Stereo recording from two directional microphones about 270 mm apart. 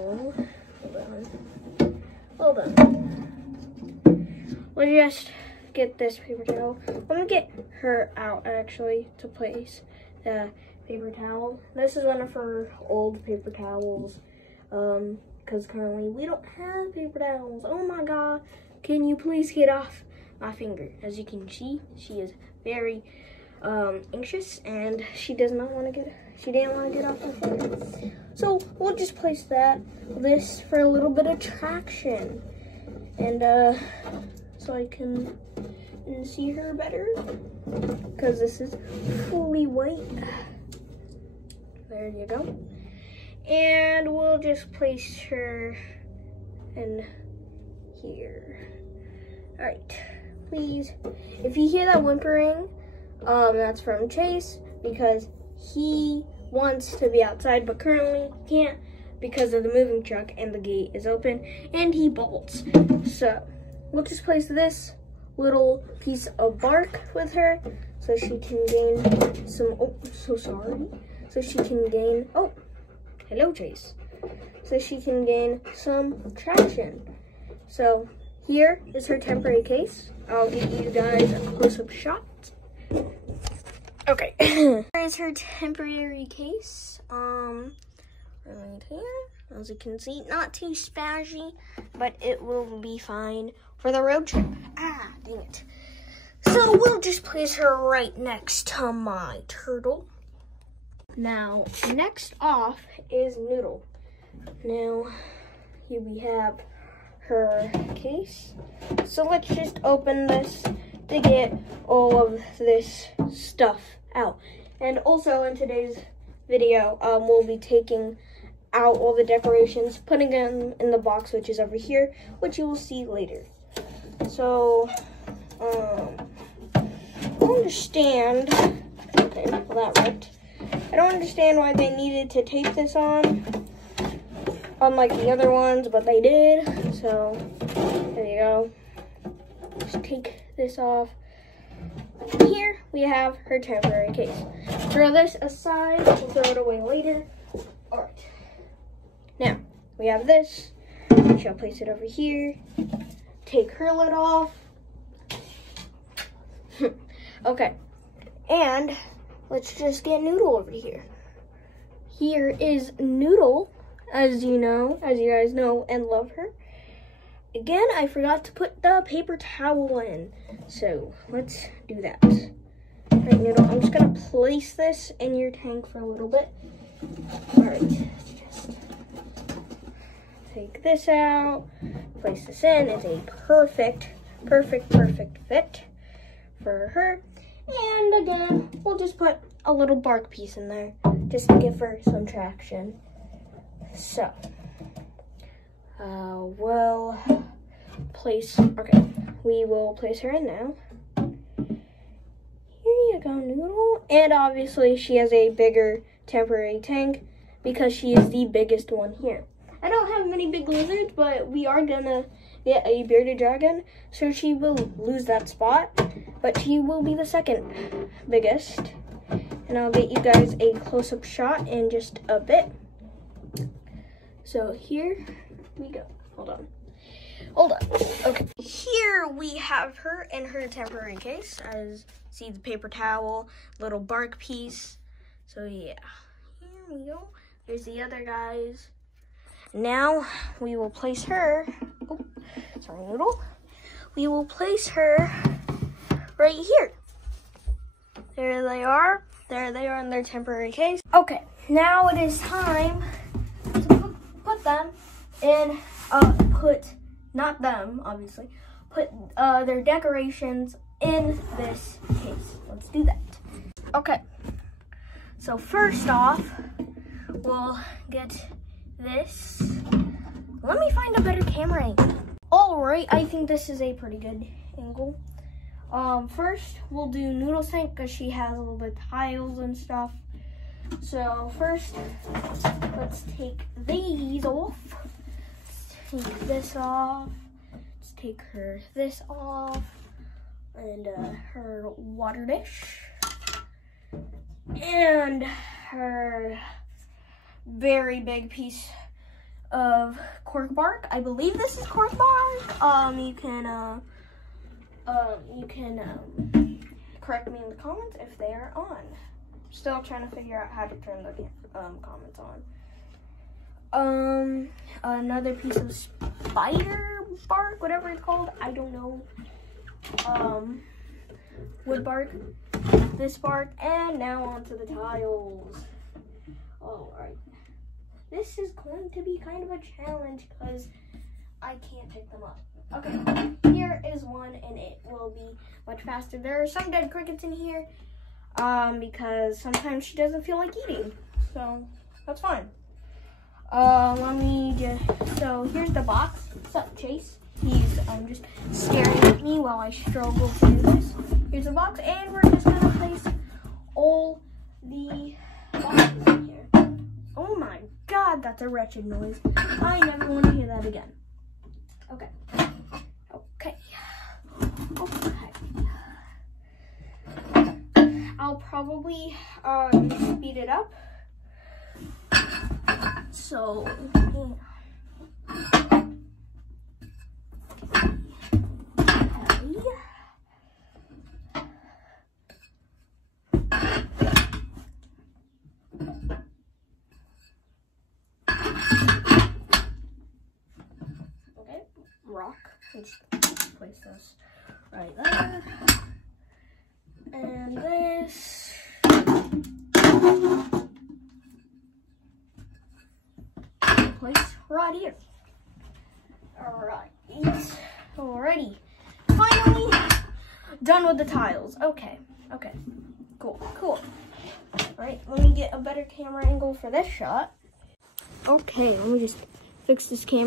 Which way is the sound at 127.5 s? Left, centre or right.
Centre.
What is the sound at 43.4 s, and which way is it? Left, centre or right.
Speech, centre.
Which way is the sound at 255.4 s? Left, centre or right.
Centre.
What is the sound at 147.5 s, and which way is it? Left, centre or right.
Speech, right.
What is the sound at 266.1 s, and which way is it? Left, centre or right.
Speech, centre.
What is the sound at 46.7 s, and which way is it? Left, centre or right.
A woman's voice, centre.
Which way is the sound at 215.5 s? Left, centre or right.
Centre.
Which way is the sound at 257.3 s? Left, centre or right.
Centre.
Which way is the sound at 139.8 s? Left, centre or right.
Centre.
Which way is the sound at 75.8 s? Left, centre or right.
Left.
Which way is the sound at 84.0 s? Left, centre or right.
Centre.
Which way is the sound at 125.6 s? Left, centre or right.
Centre.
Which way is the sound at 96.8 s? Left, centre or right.
Centre.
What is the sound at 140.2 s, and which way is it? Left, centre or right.
A child's voice, centre.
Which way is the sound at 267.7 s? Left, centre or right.
Centre.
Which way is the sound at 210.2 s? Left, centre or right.
Centre.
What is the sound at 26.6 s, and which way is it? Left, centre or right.
A woman's voice, left.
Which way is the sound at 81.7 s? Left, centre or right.
Centre.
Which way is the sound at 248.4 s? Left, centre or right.
Centre.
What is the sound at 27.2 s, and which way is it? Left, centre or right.
Speech, centre.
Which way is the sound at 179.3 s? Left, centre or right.
Centre.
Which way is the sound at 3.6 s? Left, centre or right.
Centre.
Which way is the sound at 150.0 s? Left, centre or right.
Centre.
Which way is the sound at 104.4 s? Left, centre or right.
Centre.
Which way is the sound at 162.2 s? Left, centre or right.
Centre.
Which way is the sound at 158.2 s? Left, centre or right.
Centre.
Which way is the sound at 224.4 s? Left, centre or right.
Centre.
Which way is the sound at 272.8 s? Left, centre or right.
Centre.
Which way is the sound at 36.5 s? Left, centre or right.
Centre.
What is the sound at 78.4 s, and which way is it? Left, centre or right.
Speech, centre.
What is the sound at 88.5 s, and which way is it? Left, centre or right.
Speech, centre.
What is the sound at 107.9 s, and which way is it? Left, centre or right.
Music, centre.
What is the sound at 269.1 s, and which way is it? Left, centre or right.
Speech, centre.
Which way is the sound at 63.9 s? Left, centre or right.
Centre.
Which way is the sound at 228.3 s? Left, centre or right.
Centre.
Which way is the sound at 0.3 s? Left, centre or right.
Centre.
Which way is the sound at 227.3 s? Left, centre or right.
Centre.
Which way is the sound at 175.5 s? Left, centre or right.
Centre.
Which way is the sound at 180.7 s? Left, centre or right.
Centre.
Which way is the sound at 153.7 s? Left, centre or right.
Centre.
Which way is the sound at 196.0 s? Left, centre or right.
Centre.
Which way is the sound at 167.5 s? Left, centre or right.
Centre.